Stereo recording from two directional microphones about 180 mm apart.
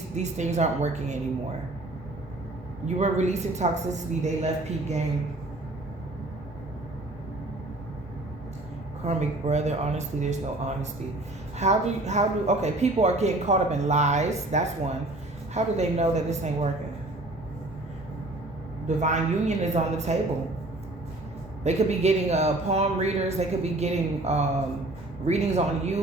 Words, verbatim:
these things aren't working anymore. You were releasing toxicity. They left peak game. Karmic brother, honestly, there's no honesty. How do you, how do, okay, people are getting caught up in lies. That's one. How do they know that this ain't working? Divine union is on the table. They could be getting uh, palm readers. They could be getting um, readings on you.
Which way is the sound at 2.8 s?
40° right (ahead or behind).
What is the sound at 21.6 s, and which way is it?
Speech, 35° right (ahead or behind).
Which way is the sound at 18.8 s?
40° right (ahead or behind).